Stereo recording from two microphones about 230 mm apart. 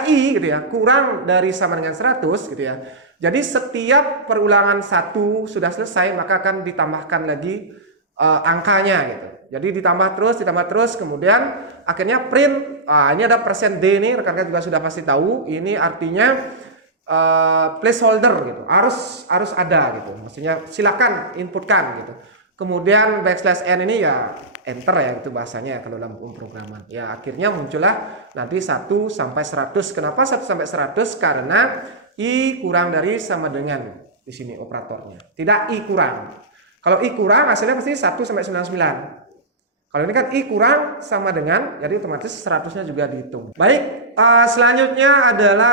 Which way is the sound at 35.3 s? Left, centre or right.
Right.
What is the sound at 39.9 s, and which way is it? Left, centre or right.
A woman's voice, right.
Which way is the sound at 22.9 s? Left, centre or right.
Right.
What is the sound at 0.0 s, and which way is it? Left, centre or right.
A man's voice, right.